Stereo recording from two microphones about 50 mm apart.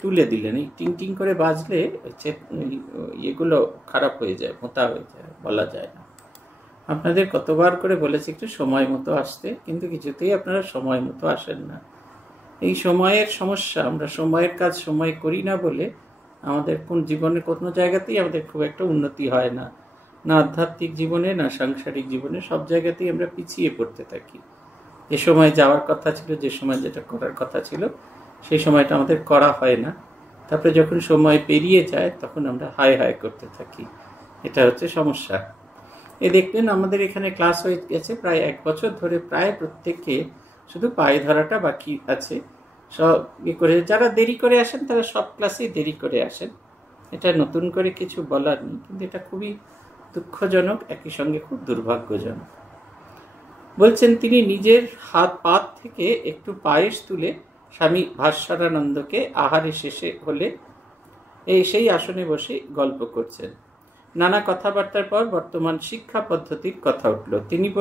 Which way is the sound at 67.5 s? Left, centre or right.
Right.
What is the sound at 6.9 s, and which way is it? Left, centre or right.
Speech, right.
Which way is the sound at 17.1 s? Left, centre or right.
Right.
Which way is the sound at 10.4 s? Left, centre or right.
Right.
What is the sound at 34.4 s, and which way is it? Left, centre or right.
Speech, right.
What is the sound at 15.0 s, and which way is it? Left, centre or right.
Speech, right.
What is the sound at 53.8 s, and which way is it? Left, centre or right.
Speech, right.